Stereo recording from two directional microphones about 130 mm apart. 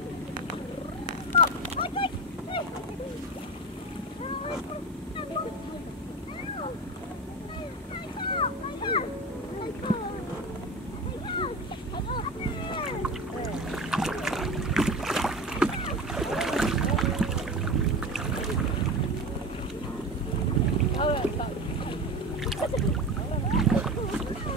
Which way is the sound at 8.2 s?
40° left (ahead or behind).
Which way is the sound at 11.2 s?
40° left (ahead or behind).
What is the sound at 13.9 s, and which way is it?
Boat, 5° right (ahead or behind).